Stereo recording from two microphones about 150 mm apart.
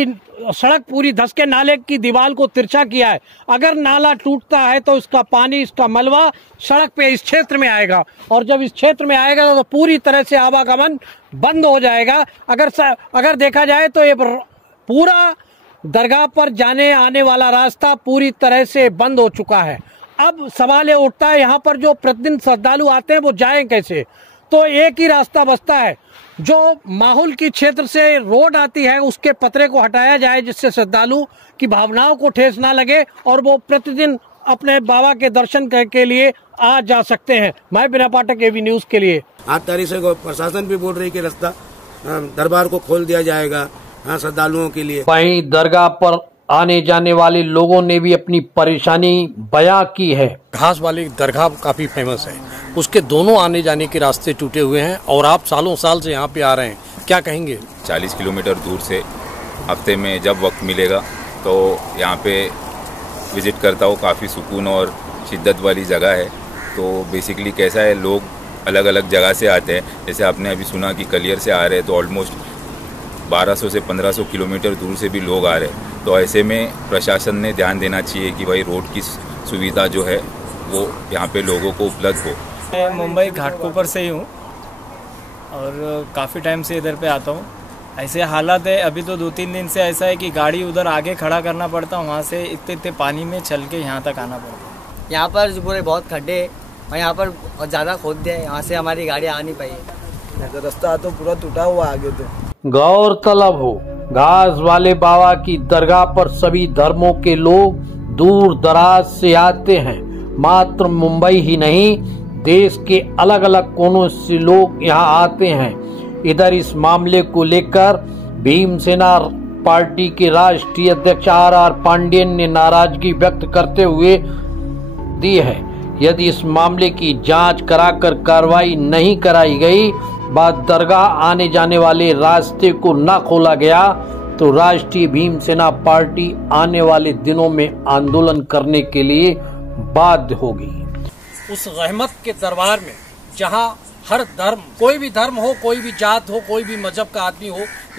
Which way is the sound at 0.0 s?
60° right (ahead or behind).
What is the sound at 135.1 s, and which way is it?
Speech, 15° left (ahead or behind).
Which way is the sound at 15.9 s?
80° right.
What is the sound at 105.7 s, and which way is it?
Speech, 15° left (ahead or behind).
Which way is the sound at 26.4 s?
90° right.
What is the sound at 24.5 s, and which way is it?
Speech, 70° right (ahead or behind).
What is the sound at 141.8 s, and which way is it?
Speech, centre (ahead or behind).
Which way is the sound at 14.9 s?
60° right (ahead or behind).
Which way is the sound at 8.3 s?
45° right (ahead or behind).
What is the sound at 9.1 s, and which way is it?
A man's voice, 70° right (ahead or behind).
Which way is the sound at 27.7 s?
90° right.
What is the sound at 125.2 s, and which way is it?
Speech, centre (ahead or behind).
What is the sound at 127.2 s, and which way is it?
Speech, 5° left (ahead or behind).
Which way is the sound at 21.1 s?
70° right (ahead or behind).